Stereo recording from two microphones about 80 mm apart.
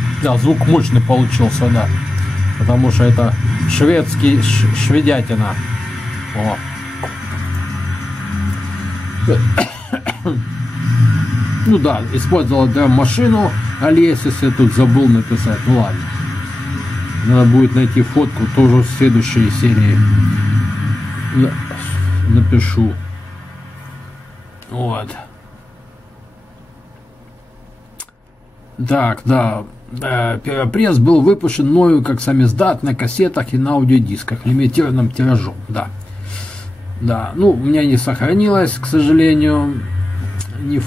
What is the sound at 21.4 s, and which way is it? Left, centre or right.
Music, centre.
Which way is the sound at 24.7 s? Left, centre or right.
Centre.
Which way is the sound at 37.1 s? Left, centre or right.
Centre.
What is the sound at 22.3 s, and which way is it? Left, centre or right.
Speech, centre.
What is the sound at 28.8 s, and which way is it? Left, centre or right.
Speech, centre.